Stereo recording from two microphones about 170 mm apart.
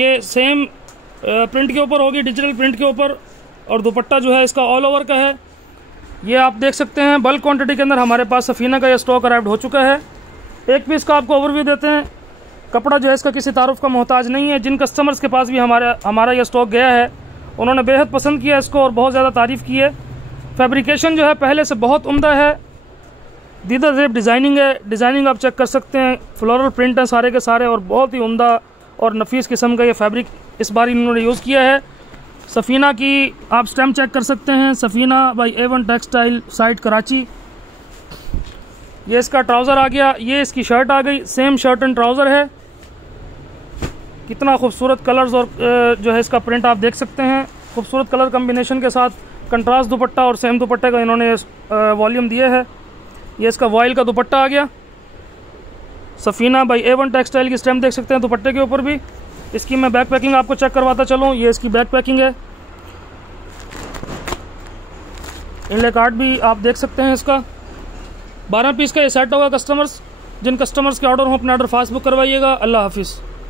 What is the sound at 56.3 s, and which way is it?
Speech, centre (ahead or behind).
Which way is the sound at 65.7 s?
20° right (ahead or behind).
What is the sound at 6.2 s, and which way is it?
Speech, 10° right (ahead or behind).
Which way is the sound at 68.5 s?
35° right (ahead or behind).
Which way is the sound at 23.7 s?
5° right (ahead or behind).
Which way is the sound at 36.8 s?
20° right (ahead or behind).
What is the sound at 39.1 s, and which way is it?
Speech, 15° right (ahead or behind).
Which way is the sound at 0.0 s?
40° right (ahead or behind).